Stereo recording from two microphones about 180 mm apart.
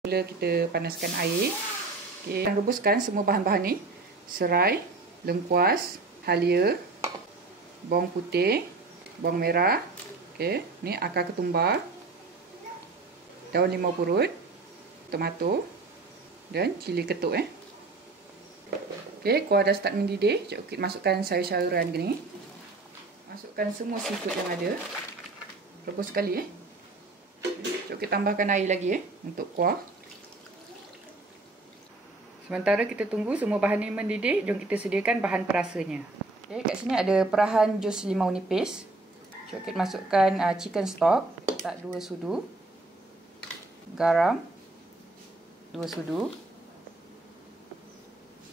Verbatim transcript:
Mula kita panaskan air. Okay. Rebuskan semua bahan-bahan ni. Serai, lengkuas, halia, bawang putih, bawang merah. Okay. Ni akar ketumbar, daun limau purut, tomato dan cili ketuk. Eh. Okay. Kuah dah start mendidih. Jom kita masukkan sayur-sayuran ni. Masukkan semua seafood yang ada. Rebus sekali. Eh. Jom kita tambahkan air lagi eh, untuk kuah. Sementara kita tunggu semua bahan ni mendidih, jom kita sediakan bahan perasanya. Okay, kat sini ada perahan jus limau nipis. Jom kita masukkan uh, chicken stock, letak dua sudu. Garam, dua sudu.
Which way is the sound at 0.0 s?
60° right (ahead or behind).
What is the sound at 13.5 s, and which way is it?
Speech, 65° right (ahead or behind).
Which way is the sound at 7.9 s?
60° right (ahead or behind).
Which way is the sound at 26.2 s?
55° right (ahead or behind).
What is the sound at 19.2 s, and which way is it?
Speech, 60° right (ahead or behind).